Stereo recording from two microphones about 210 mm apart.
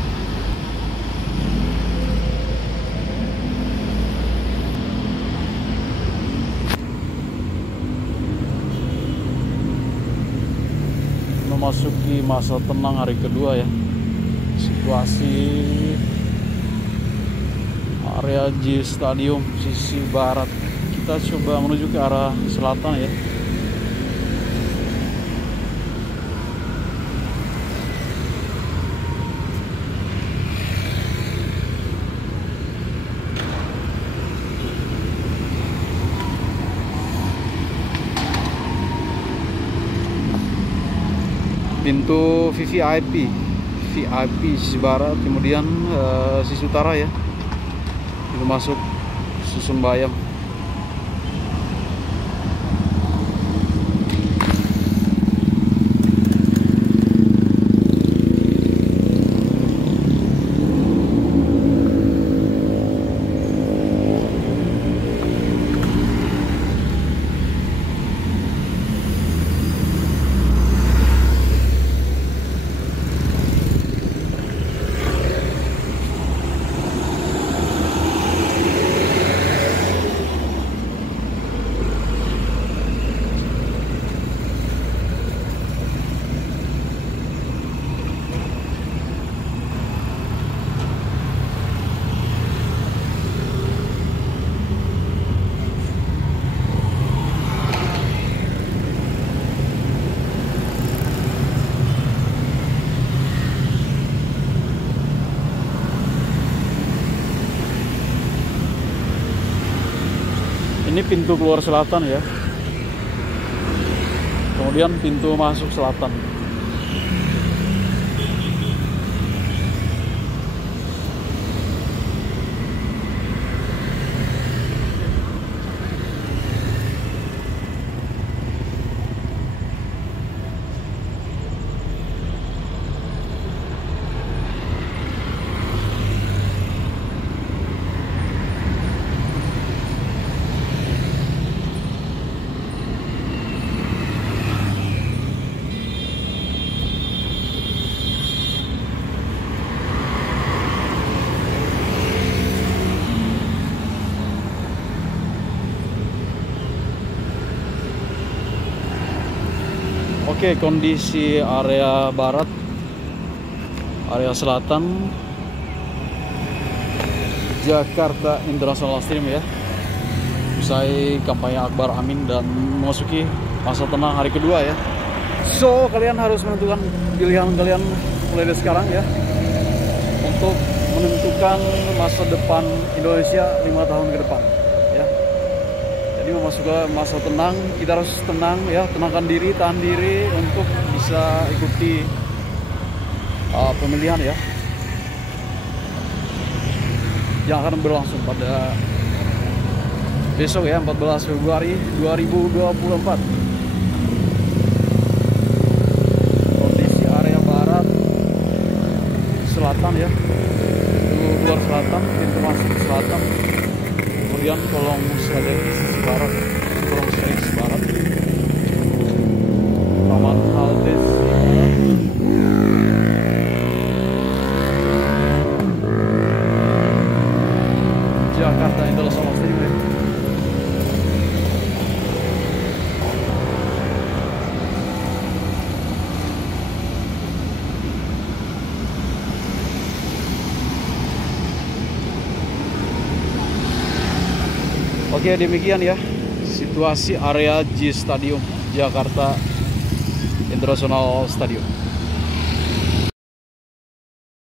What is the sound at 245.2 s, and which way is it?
Speech, 5° left (ahead or behind).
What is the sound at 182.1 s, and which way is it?
Speech, 10° right (ahead or behind).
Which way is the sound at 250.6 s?
5° right (ahead or behind).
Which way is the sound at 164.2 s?
Centre (ahead or behind).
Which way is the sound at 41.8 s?
5° right (ahead or behind).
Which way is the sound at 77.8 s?
30° right (ahead or behind).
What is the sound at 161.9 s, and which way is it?
Speech, 5° right (ahead or behind).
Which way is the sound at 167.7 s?
10° right (ahead or behind).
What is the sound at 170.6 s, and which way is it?
Speech, 5° left (ahead or behind).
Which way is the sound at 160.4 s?
Centre (ahead or behind).